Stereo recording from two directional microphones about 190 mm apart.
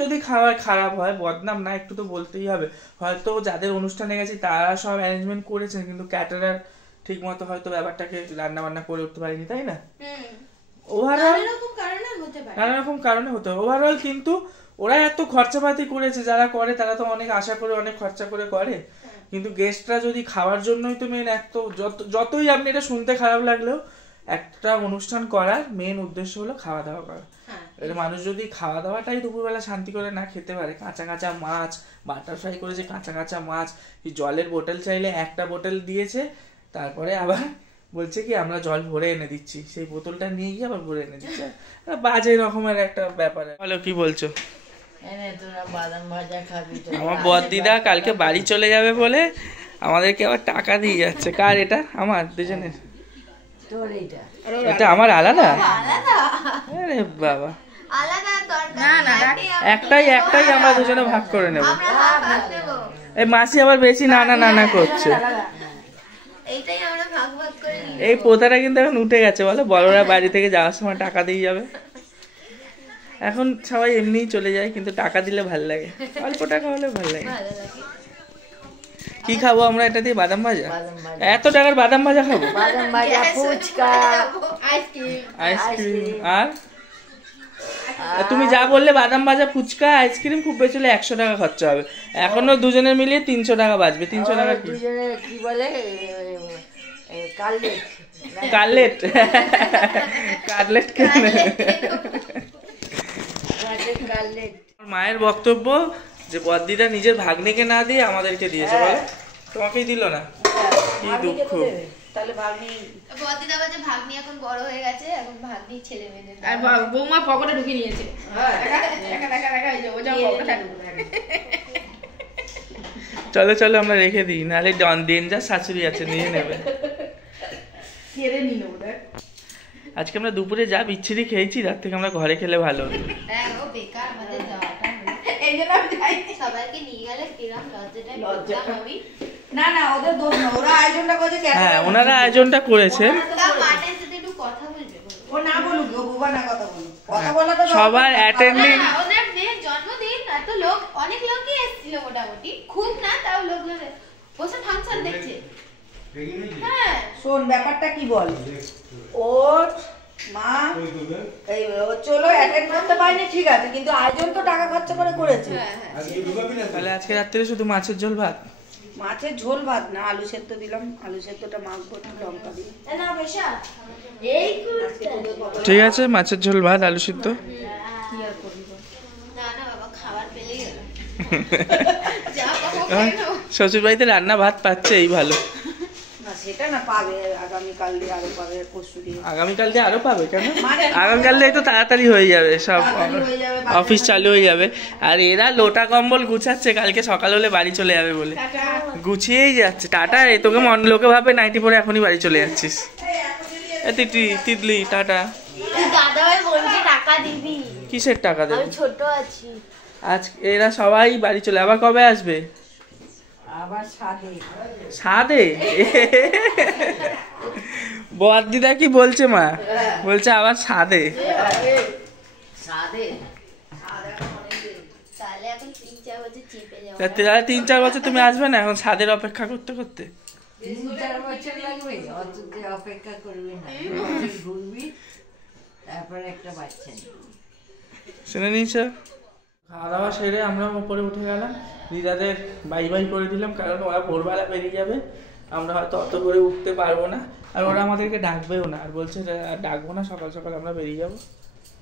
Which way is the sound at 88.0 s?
10° right (ahead or behind).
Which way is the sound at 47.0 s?
5° right (ahead or behind).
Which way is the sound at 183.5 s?
25° right (ahead or behind).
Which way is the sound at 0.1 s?
15° right (ahead or behind).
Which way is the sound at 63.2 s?
10° left (ahead or behind).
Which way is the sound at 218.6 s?
25° right (ahead or behind).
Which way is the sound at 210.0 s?
10° left (ahead or behind).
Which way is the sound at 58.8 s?
70° left (ahead or behind).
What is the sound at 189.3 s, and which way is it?
Speech, 20° left (ahead or behind).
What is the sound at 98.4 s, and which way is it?
Speech, 5° right (ahead or behind).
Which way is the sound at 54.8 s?
Centre (ahead or behind).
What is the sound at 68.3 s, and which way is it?
Speech, centre (ahead or behind).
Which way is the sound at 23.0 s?
20° right (ahead or behind).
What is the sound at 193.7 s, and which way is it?
Speech, 35° right (ahead or behind).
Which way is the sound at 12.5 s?
25° right (ahead or behind).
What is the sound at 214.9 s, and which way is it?
Speech, 5° left (ahead or behind).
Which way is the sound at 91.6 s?
Centre (ahead or behind).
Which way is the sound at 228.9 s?
5° right (ahead or behind).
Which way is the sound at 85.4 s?
5° right (ahead or behind).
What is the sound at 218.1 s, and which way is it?
A man's voice, 40° right (ahead or behind).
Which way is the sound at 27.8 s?
20° right (ahead or behind).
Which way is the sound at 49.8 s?
5° left (ahead or behind).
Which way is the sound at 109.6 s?
15° left (ahead or behind).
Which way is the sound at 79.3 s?
20° right (ahead or behind).